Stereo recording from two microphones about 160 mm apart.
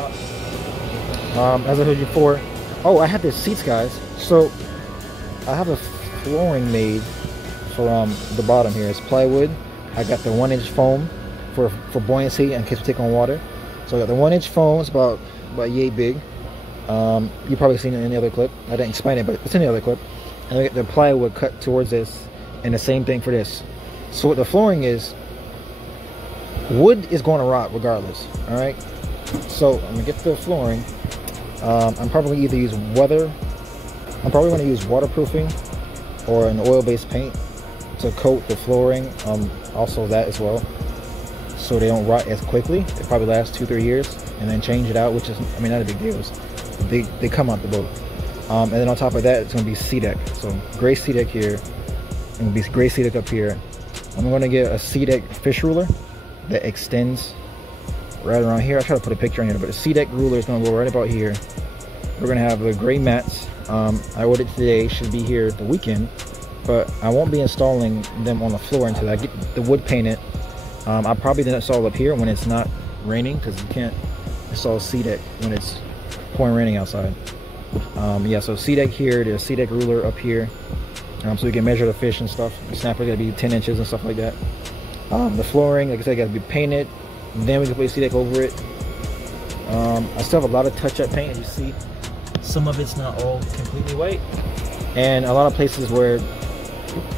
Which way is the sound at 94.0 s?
Centre (ahead or behind).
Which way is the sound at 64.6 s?
20° right (ahead or behind).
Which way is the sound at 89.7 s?
Centre (ahead or behind).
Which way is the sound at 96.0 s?
Centre (ahead or behind).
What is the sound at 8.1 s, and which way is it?
Speech, centre (ahead or behind).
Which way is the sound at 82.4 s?
20° right (ahead or behind).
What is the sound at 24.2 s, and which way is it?
Speech, centre (ahead or behind).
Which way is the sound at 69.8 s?
Centre (ahead or behind).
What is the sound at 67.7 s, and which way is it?
Speech, centre (ahead or behind).